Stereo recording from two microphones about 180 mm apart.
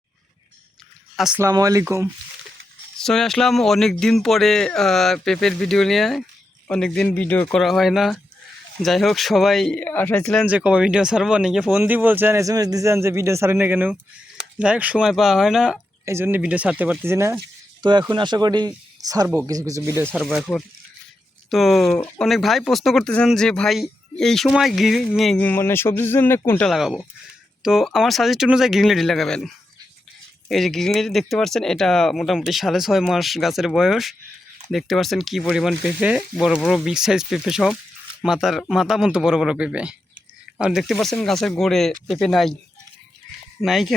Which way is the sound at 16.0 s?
15° right (ahead or behind).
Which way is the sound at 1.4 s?
20° right (ahead or behind).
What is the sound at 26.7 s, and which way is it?
Speech, centre (ahead or behind).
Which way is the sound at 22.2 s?
Centre (ahead or behind).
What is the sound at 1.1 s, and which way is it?
Speech, centre (ahead or behind).